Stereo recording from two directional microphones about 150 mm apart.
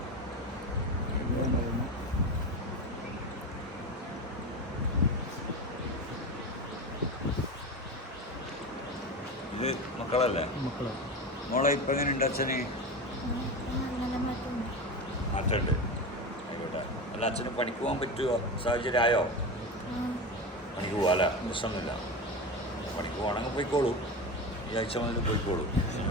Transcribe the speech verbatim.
ഇത് മക്കളല്ലേ? മോളെ ഇപ്പം എങ്ങനെയുണ്ട് അച്ഛന്? മാറ്റമുണ്ട്. ആയിക്കോട്ടെ. അല്ല അച്ഛന് പണിക്ക് പോകാൻ പറ്റുമോ? സാഹചര്യം ആയോ? പണിക്ക് പോകാം അല്ലേ? പ്രശ്നമൊന്നുമില്ല. പണിക്ക് പോകണമെങ്കിൽ പോയിക്കോളൂ. ഈ ആഴ്ച മുതൽ പോയിക്കോളൂ.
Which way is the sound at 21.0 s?
35° left (ahead or behind).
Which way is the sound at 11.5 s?
70° left (ahead or behind).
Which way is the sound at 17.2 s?
45° left (ahead or behind).